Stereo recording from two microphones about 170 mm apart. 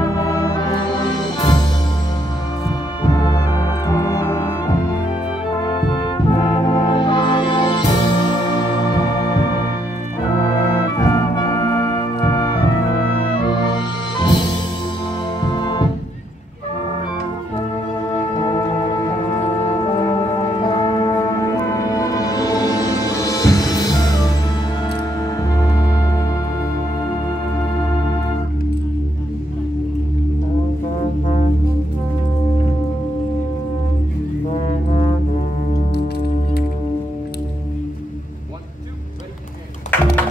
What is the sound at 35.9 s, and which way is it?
Singing bowl, 70° left (ahead or behind).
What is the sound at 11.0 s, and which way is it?
Music, 20° left (ahead or behind).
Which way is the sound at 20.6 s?
25° left (ahead or behind).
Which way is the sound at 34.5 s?
35° left (ahead or behind).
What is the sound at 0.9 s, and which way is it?
Music, 25° left (ahead or behind).